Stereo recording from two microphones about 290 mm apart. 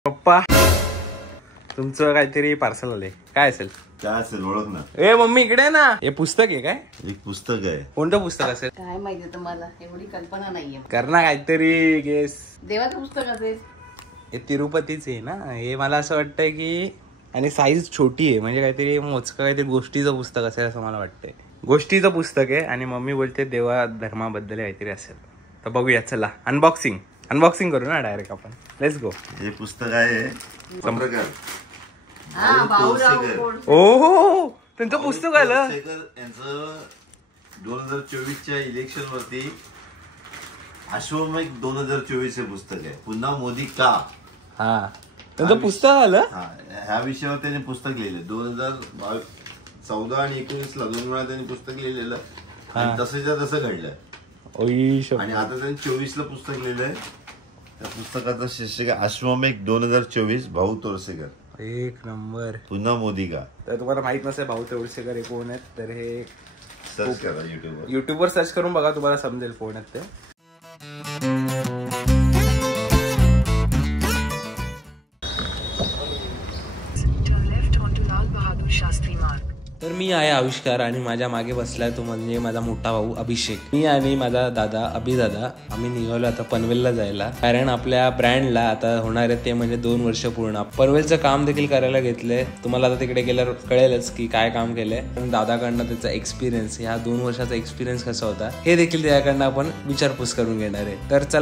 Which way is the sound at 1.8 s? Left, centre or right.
Centre.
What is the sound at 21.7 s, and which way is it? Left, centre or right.
Speech, centre.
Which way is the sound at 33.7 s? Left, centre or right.
Centre.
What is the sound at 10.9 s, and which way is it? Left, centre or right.
Speech, centre.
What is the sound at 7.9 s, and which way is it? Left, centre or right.
Speech, centre.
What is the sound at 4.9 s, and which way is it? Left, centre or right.
Speech, centre.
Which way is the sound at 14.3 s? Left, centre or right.
Centre.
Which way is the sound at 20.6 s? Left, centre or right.
Right.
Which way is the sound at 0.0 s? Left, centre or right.
Centre.